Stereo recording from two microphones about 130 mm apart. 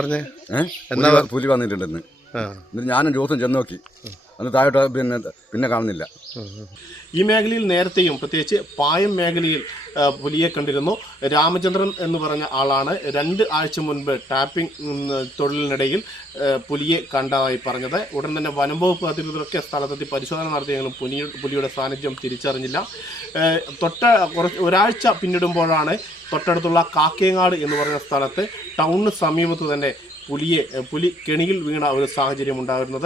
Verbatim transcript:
എന്നാ പുലി വന്നിട്ടുണ്ടെന്ന്. എന്നിട്ട് ഞാനും ജോസും ചെന്ന് നോക്കി, അന്ന് താഴോട്ട് പിന്നെ പിന്നെ കാണുന്നില്ല. ഈ മേഖലയിൽ നേരത്തെയും പ്രത്യേകിച്ച് പായം മേഖലയിൽ പുലിയെ കണ്ടിരുന്നു. രാമചന്ദ്രൻ എന്ന് പറഞ്ഞ ആളാണ് രണ്ട് ആഴ്ച മുൻപ് ടാപ്പിംഗ് തൊഴിലിനിടയിൽ പുലിയെ കണ്ടതായി പറഞ്ഞത്. ഉടൻ തന്നെ വനംവകുപ്പ് അധികൃതരൊക്കെ സ്ഥലത്തെത്തി പരിശോധന നടത്തിയെങ്കിലും പുലി പുലിയുടെ സാന്നിധ്യം തിരിച്ചറിഞ്ഞില്ല. തൊട്ട കുറച്ച് ഒരാഴ്ച പിന്നിടുമ്പോഴാണ് തൊട്ടടുത്തുള്ള കാക്കേങ്ങാട് എന്ന് പറയുന്ന സ്ഥലത്ത് ടൗണിന് സമീപത്ത് തന്നെ പുലിയെ പുലി കെണിയിൽ വീണ ഒരു സാഹചര്യം ഉണ്ടായിരുന്നത്.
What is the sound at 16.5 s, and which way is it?
Speech, 30° left (ahead or behind).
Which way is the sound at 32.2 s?
25° left (ahead or behind).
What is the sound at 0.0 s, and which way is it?
Speech, 10° left (ahead or behind).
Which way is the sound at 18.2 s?
15° left (ahead or behind).